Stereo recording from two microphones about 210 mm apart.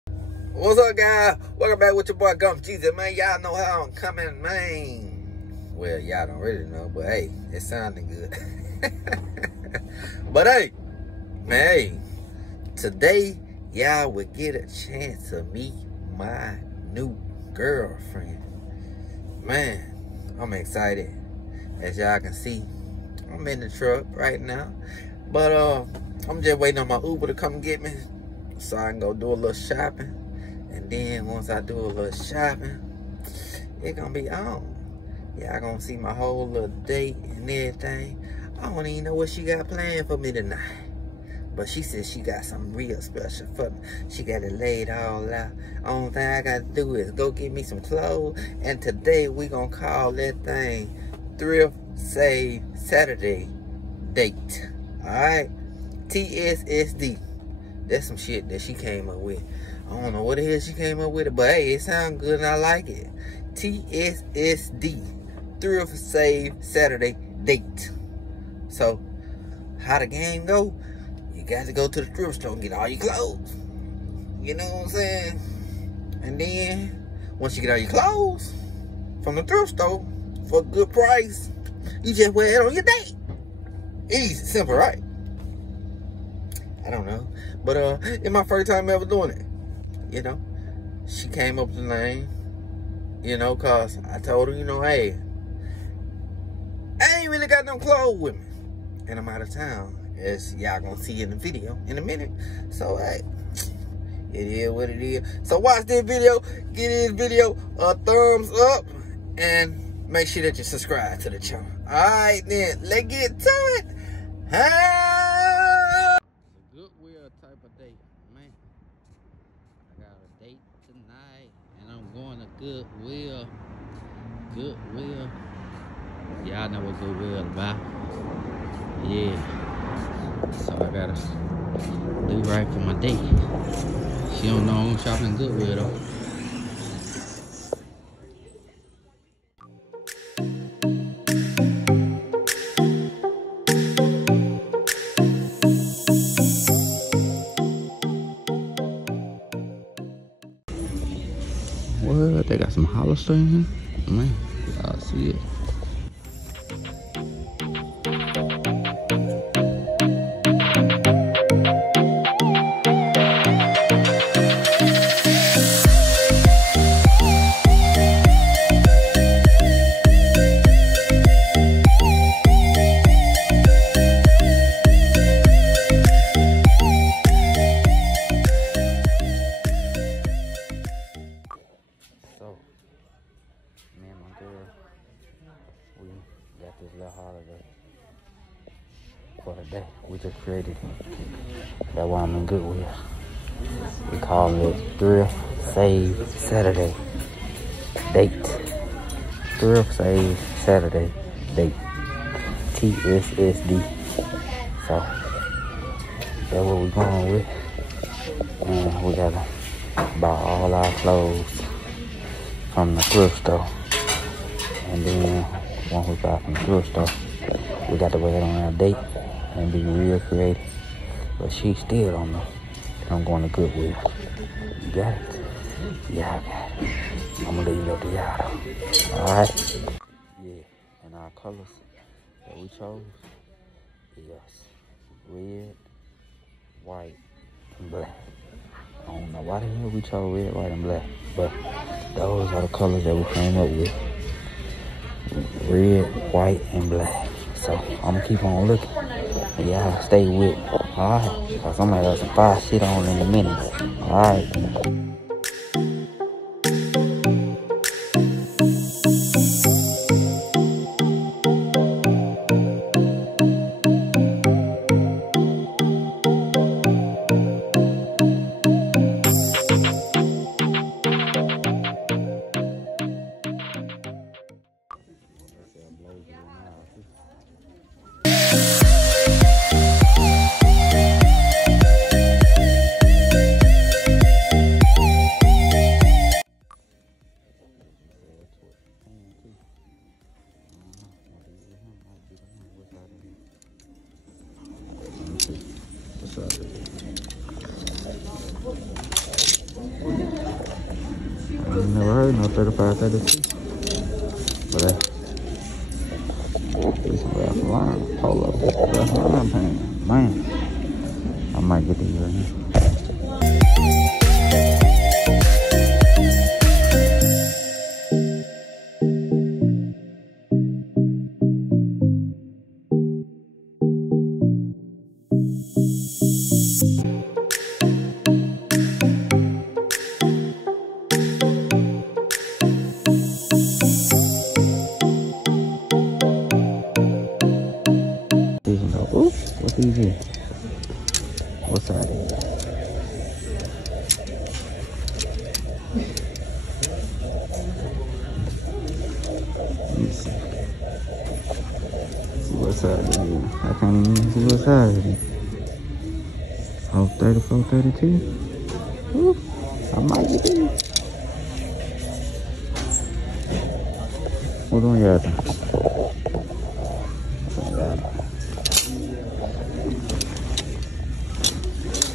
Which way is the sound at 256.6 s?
Centre (ahead or behind).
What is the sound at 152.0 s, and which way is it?
Music, centre (ahead or behind).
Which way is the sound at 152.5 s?
Centre (ahead or behind).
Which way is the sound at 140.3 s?
Centre (ahead or behind).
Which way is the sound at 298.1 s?
Centre (ahead or behind).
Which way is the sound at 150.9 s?
15° right (ahead or behind).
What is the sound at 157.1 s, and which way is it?
Music, centre (ahead or behind).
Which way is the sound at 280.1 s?
Centre (ahead or behind).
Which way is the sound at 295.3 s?
Centre (ahead or behind).